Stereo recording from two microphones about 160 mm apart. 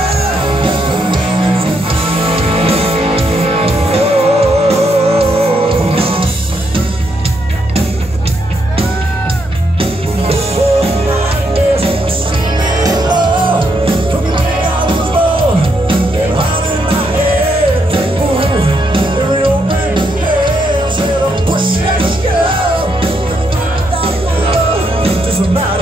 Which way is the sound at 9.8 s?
40° right (ahead or behind).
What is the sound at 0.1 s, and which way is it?
Music, 30° right (ahead or behind).